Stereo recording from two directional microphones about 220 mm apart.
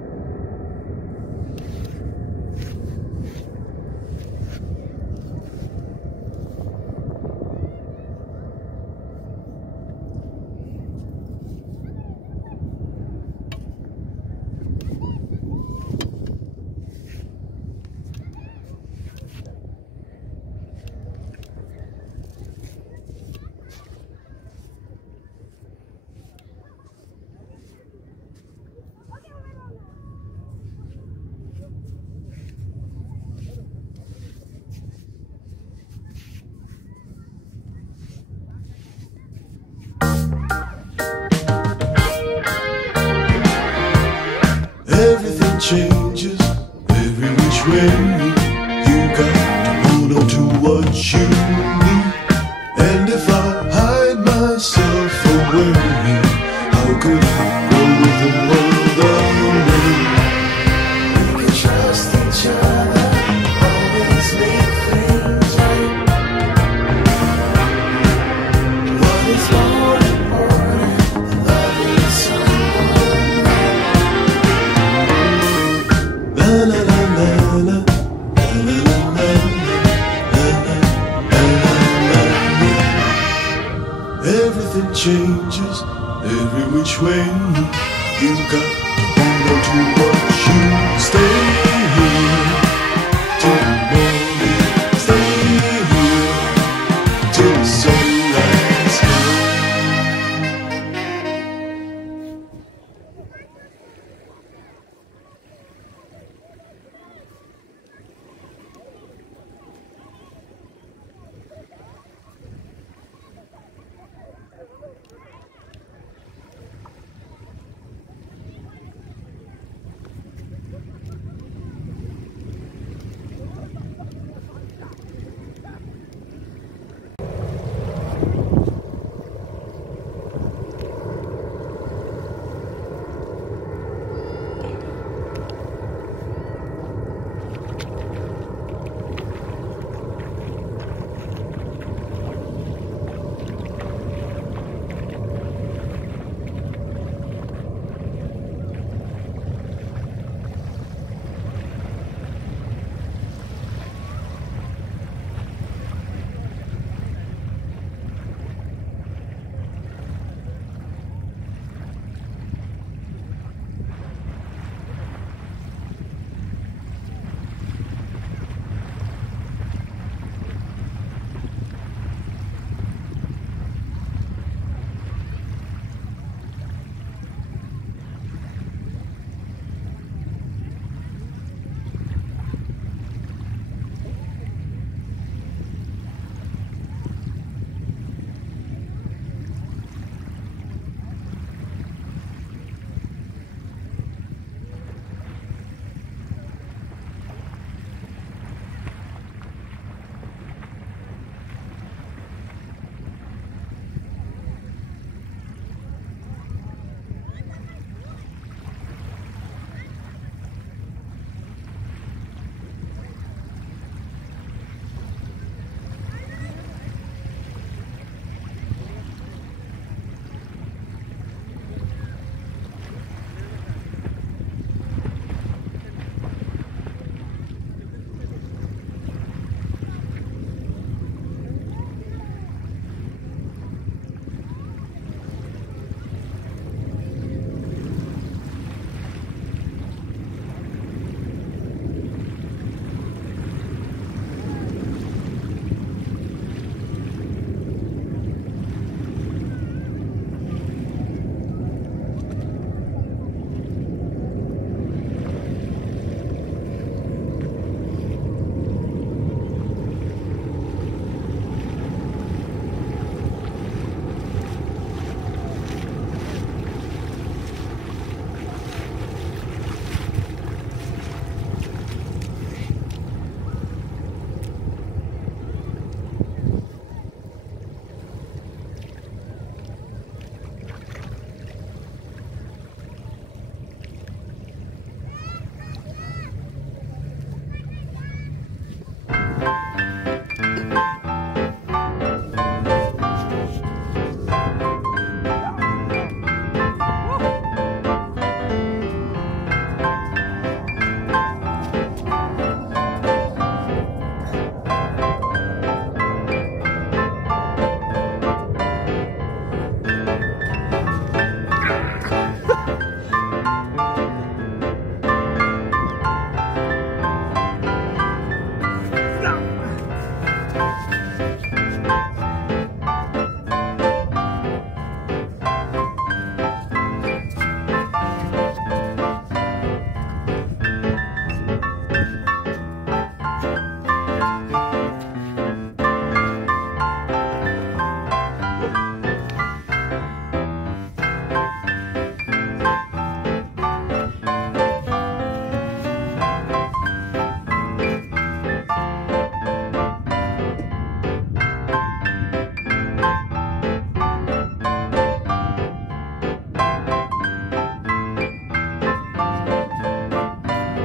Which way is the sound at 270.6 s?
Centre (ahead or behind).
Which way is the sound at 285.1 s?
45° right (ahead or behind).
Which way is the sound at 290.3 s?
5° right (ahead or behind).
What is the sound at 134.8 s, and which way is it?
Vehicle, 10° left (ahead or behind).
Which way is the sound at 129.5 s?
25° left (ahead or behind).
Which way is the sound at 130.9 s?
20° left (ahead or behind).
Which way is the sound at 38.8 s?
Centre (ahead or behind).